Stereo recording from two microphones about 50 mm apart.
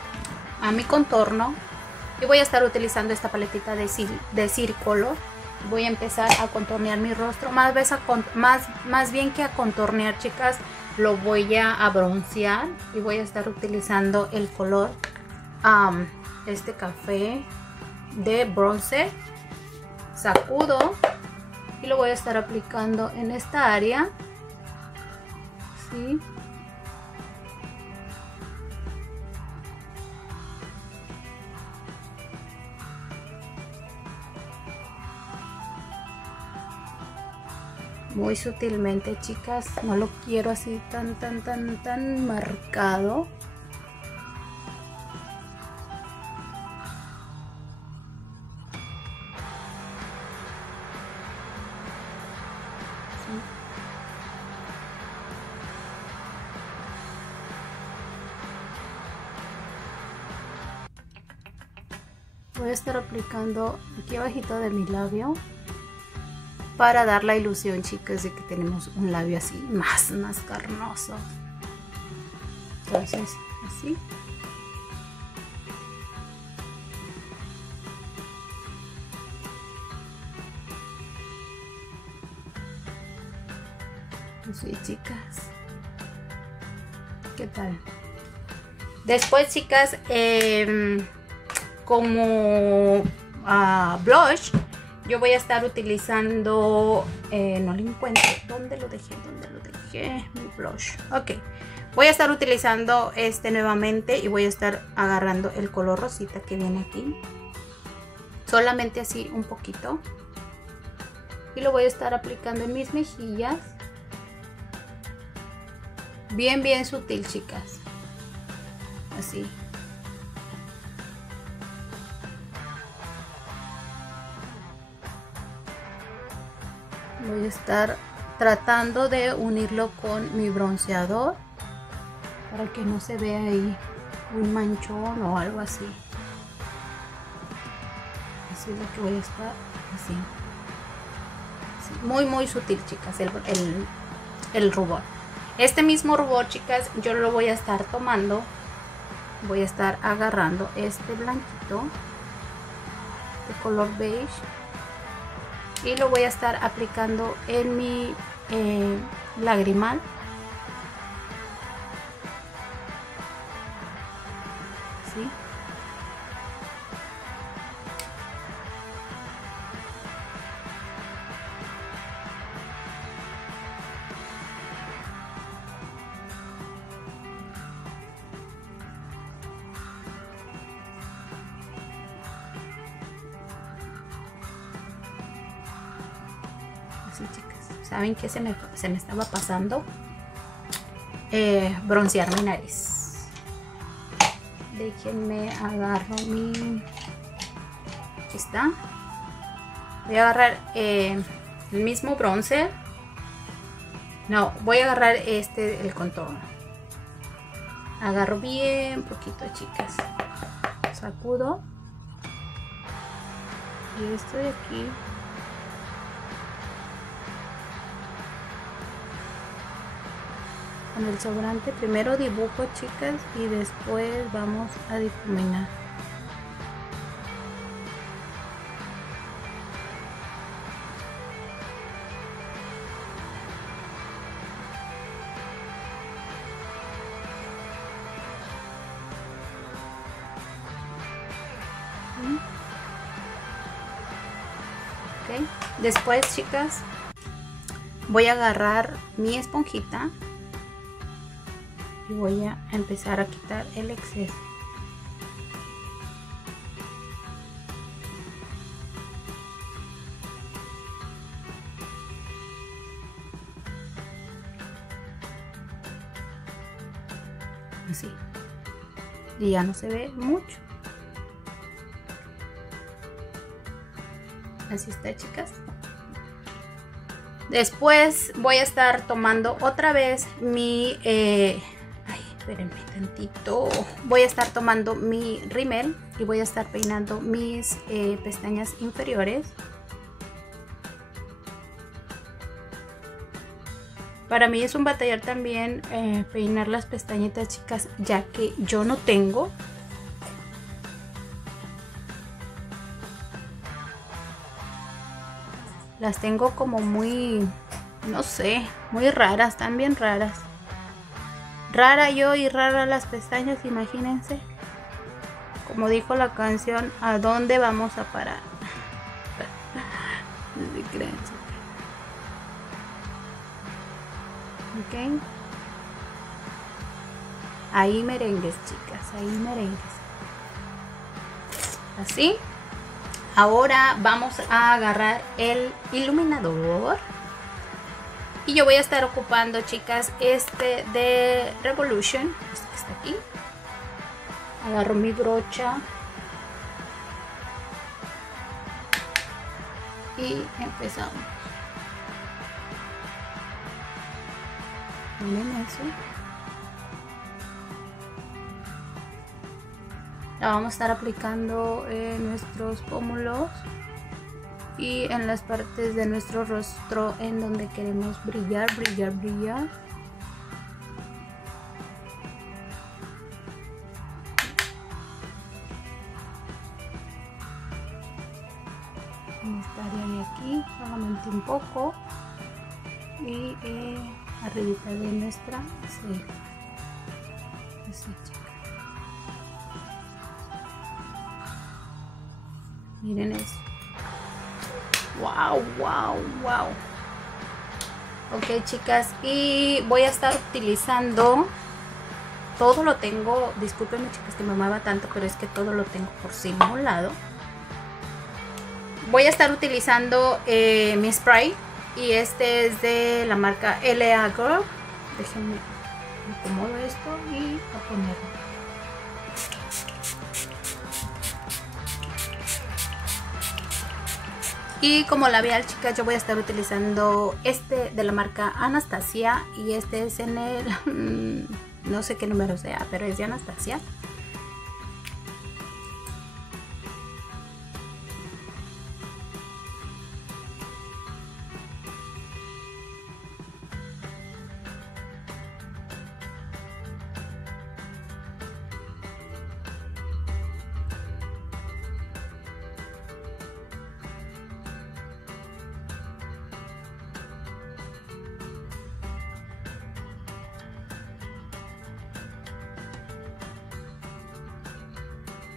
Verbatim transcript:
a mi contorno y voy a estar utilizando esta paletita de, de Circolor. Voy a empezar a contornear mi rostro, más, vez a, más, más bien que a contornear, chicas, lo voy a, a broncear y voy a estar utilizando el color um, este café de bronce. Sacudo y lo voy a estar aplicando en esta área, ¿sí? Muy sutilmente, chicas, no lo quiero así tan tan tan tan marcado. Sí. Voy a estar aplicando aquí abajito de mi labio, para dar la ilusión, chicas, de que tenemos un labio así más, más carnoso. Entonces, así. Así, chicas. ¿Qué tal? Después, chicas, eh, como uh, blush, yo voy a estar utilizando, eh, no lo encuentro, ¿dónde lo dejé? ¿Dónde lo dejé? Mi blush. Ok, voy a estar utilizando este nuevamente y voy a estar agarrando el color rosita que viene aquí. Solamente así un poquito. Y lo voy a estar aplicando en mis mejillas. Bien, bien sutil, chicas. Así. Voy a estar tratando de unirlo con mi bronceador para que no se vea ahí un manchón o algo así. Así es lo que voy a estar haciendo. Sí, muy muy sutil, chicas, el, el, el rubor. Este mismo rubor, chicas, yo lo voy a estar tomando. Voy a estar agarrando este blanquito de color beige. Y lo voy a estar aplicando en mi eh, lagrimal. ¿Sí? Así, chicas, ¿saben qué se me, se me estaba pasando? Eh, broncear mi nariz. Déjenme agarro mi... Aquí está. Voy a agarrar eh, el mismo bronzer. No, voy a agarrar este, el contorno. Agarro bien poquito, chicas. Sacudo. Y esto de aquí. Con el sobrante primero dibujo, chicas, y después vamos a difuminar. Okay. Después, chicas, voy a agarrar mi esponjita. y voy a empezar a quitar el exceso. Así, y ya no se ve mucho. Así está, chicas. Después voy a estar tomando otra vez mi eh, ay, espérenme tantito. Voy a estar tomando mi rímel y voy a estar peinando mis eh, pestañas inferiores. Para mí es un batallar también eh, peinar las pestañitas, chicas, ya que yo no tengo. Las tengo como muy, no sé, muy raras, están bien raras. Rara yo y rara las pestañas, imagínense. Como dijo la canción, ¿a dónde vamos a parar? No se crean, chicas. Ok. Ahí merengues, chicas, ahí merengues. Así. Ahora vamos a agarrar el iluminador. Y yo voy a estar ocupando, chicas, este de Revolution. Este que está aquí. Agarro mi brocha. Y empezamos. Miren eso. La vamos a estar aplicando en nuestros pómulos y en las partes de nuestro rostro en donde queremos brillar, brillar, brillar. En esta área de aquí, solamente un poco. Y eh, arribita de nuestra ceja. Así, chicas. Miren eso. Wow, wow, wow. Ok, chicas. Y voy a estar utilizando. Todo lo tengo. Discúlpenme, chicas, que me mueva tanto, pero es que todo lo tengo por simulado. Voy a estar utilizando eh, mi spray. Y este es de la marca L A Girl. Déjenme acomodo esto y a ponerlo. Y como labial, chicas, yo voy a estar utilizando este de la marca Anastasia. Y este es en el... no sé qué número sea, pero es de Anastasia.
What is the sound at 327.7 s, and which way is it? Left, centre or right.
A woman's voice, centre.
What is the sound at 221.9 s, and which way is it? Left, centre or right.
Speech, centre.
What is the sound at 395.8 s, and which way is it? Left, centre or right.
A woman's voice, centre.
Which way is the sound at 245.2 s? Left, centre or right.
Centre.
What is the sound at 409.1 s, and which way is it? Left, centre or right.
A woman's voice, centre.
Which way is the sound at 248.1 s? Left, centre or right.
Centre.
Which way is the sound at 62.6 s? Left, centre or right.
Centre.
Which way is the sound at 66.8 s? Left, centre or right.
Centre.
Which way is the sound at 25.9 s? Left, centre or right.
Centre.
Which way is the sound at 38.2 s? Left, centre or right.
Centre.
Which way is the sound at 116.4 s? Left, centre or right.
Centre.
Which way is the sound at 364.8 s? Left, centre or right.
Centre.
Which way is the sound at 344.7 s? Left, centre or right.
Centre.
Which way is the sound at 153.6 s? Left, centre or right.
Centre.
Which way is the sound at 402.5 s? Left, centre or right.
Centre.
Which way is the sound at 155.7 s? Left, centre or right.
Centre.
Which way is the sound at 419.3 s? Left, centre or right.
Centre.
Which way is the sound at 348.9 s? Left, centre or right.
Centre.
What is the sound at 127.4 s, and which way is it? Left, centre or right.
Speech, centre.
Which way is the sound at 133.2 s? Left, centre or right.
Centre.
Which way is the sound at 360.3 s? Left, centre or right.
Centre.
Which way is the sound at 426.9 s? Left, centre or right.
Centre.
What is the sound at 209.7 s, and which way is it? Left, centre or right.
Chopping, centre.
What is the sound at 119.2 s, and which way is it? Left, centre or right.
Speech, centre.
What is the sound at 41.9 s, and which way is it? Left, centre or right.
Speech, centre.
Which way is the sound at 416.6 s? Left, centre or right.
Centre.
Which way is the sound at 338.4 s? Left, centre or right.
Centre.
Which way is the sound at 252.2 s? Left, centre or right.
Centre.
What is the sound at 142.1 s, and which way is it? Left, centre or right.
A woman's voice, centre.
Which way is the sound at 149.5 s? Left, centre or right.
Centre.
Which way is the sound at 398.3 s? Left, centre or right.
Centre.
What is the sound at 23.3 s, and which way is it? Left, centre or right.
Speech, centre.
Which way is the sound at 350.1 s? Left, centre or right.
Centre.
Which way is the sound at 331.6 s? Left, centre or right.
Centre.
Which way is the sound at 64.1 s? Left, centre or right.
Centre.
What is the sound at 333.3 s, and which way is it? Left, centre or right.
A woman's voice, centre.